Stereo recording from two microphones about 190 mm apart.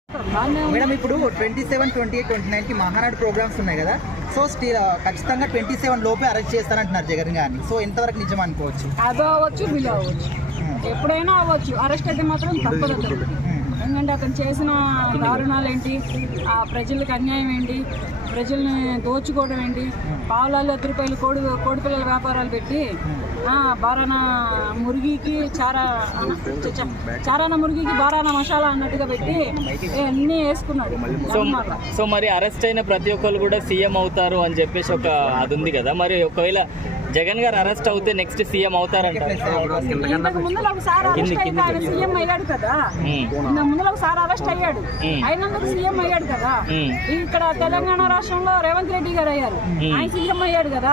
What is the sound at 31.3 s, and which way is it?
Speech, 45° right (ahead or behind).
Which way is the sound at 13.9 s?
35° right (ahead or behind).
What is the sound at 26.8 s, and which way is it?
A woman's voice, 25° right (ahead or behind).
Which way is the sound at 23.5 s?
25° right (ahead or behind).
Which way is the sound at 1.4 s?
55° right (ahead or behind).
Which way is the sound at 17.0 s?
30° right (ahead or behind).